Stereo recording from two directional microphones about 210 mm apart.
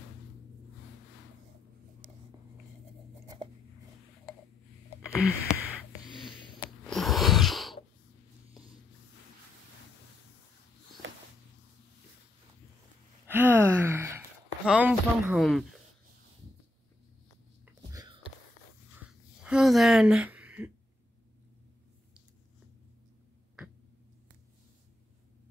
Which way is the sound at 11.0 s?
65° right (ahead or behind).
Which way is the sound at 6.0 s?
20° left (ahead or behind).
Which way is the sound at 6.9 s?
Centre (ahead or behind).